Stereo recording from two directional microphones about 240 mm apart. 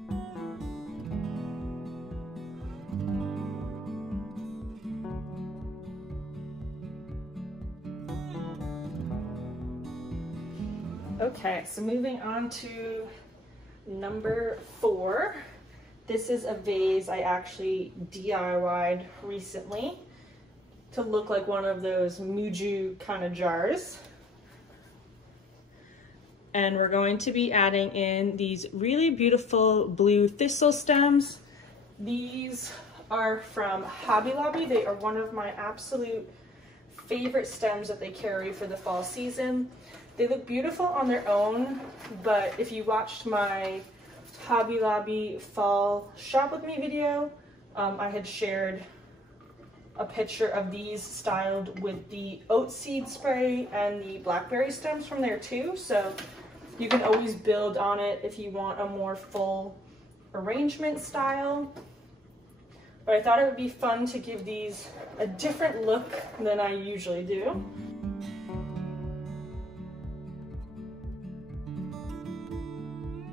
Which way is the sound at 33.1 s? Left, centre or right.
Centre.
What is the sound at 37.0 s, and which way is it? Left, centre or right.
A woman's voice, centre.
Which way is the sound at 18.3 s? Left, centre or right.
Centre.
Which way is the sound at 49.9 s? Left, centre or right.
Centre.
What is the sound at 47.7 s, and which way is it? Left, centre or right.
A woman's voice, centre.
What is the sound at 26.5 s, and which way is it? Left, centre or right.
Speech, left.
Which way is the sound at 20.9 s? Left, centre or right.
Centre.